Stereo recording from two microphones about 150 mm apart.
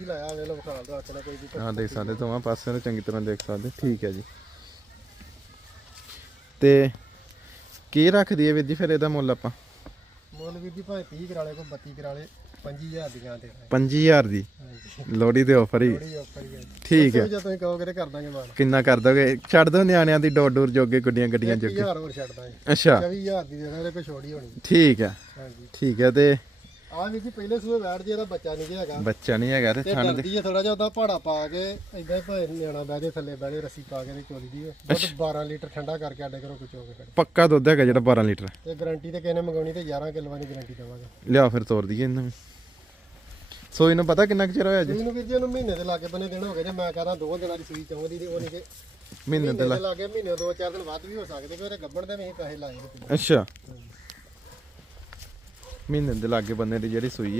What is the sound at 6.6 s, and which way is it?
Speech, 15° right (ahead or behind).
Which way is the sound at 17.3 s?
Centre (ahead or behind).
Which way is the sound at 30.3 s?
45° left (ahead or behind).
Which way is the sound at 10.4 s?
5° right (ahead or behind).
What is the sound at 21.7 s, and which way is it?
Speech, centre (ahead or behind).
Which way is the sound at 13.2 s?
10° right (ahead or behind).